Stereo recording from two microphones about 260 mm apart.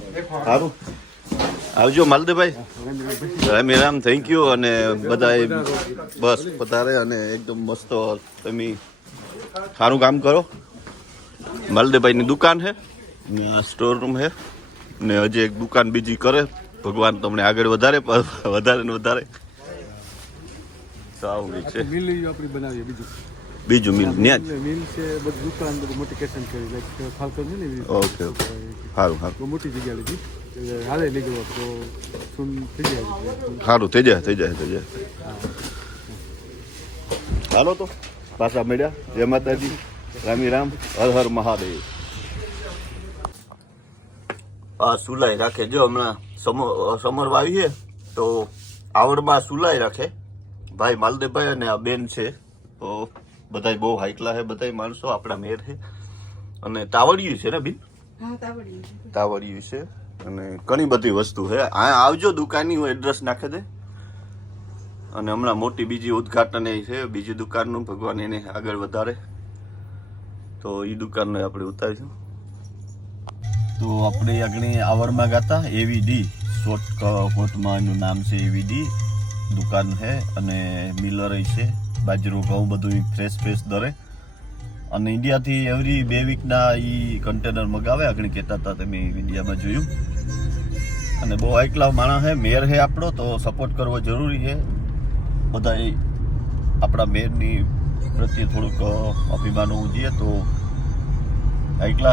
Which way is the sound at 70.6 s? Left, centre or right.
Centre.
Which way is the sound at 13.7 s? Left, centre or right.
Centre.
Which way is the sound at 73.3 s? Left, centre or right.
Left.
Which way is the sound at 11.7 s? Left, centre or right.
Centre.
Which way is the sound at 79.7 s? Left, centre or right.
Centre.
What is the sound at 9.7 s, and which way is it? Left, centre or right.
Speech, centre.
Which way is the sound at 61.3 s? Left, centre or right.
Centre.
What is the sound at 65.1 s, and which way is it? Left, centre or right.
Speech, centre.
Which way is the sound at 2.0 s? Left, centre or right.
Centre.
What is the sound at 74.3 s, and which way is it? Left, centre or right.
Speech, centre.